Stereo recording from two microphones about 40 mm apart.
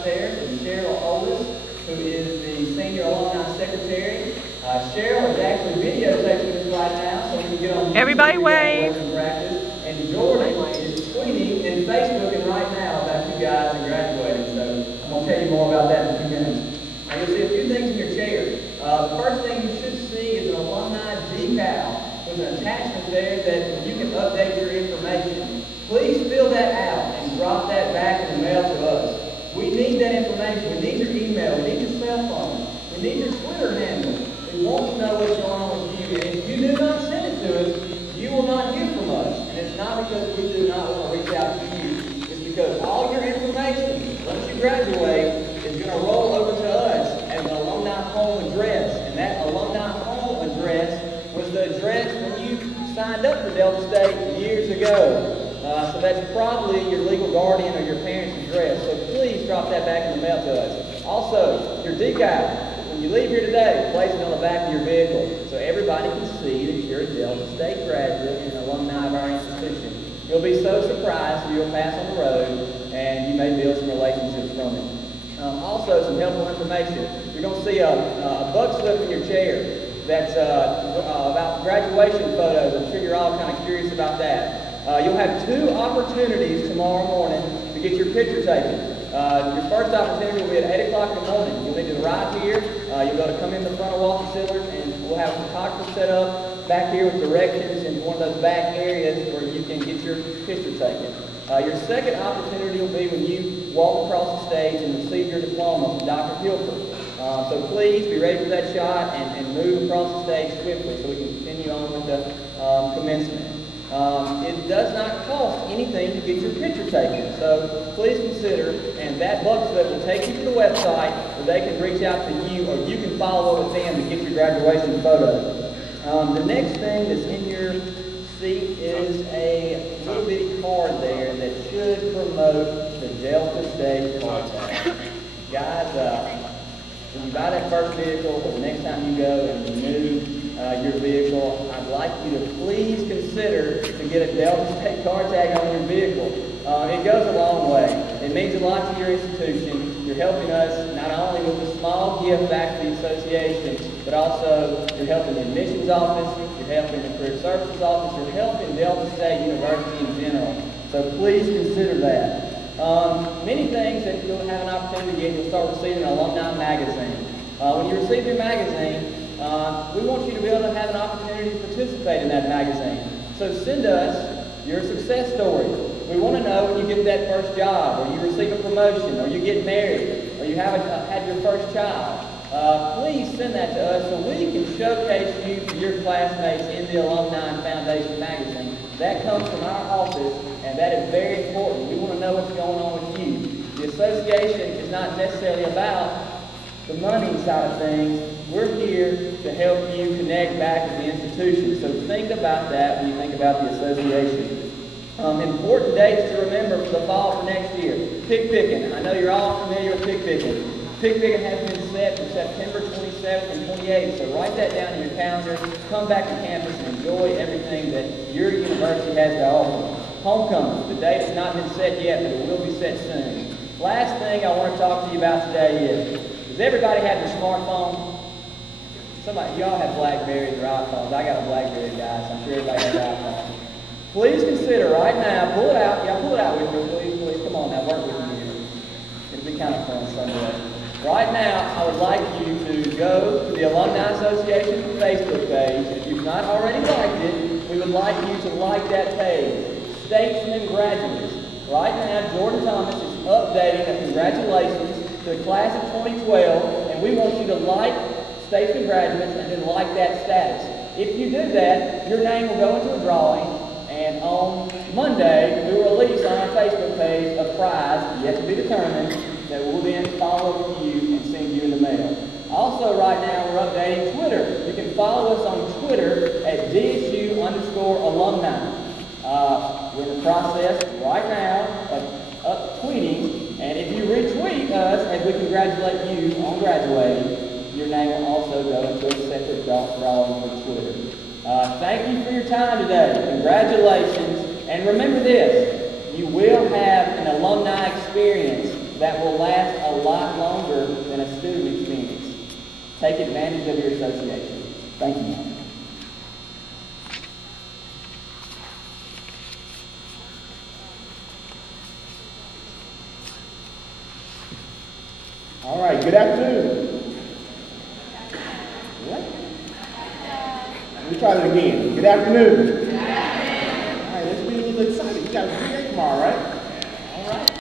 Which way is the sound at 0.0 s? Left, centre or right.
Right.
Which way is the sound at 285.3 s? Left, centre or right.
Centre.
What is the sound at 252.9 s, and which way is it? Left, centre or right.
Speech, centre.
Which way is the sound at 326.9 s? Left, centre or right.
Centre.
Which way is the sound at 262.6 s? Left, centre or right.
Centre.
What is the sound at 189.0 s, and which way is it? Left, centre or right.
A man's voice, centre.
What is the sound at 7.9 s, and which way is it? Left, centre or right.
A man's voice, centre.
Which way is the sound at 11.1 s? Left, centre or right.
Right.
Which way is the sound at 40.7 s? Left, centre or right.
Right.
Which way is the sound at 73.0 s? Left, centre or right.
Centre.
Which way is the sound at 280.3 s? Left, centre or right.
Left.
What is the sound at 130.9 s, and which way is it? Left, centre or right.
A man's voice, centre.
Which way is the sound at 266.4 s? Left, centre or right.
Centre.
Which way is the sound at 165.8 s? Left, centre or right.
Centre.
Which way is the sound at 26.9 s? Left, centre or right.
Right.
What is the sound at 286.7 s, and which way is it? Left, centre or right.
A man's voice, centre.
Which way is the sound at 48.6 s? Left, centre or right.
Centre.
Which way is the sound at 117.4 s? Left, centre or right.
Centre.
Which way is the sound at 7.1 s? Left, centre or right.
Right.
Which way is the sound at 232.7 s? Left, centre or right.
Centre.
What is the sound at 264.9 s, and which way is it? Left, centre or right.
Speech, centre.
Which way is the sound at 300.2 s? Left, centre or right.
Right.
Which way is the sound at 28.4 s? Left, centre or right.
Centre.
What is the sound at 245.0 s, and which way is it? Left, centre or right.
Speech, right.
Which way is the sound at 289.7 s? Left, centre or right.
Left.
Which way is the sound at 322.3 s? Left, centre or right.
Centre.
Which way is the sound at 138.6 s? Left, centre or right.
Centre.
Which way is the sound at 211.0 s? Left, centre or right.
Centre.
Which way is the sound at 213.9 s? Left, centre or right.
Centre.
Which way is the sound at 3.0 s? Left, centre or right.
Right.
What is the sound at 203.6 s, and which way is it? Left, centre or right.
A man's voice, centre.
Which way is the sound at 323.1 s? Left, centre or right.
Centre.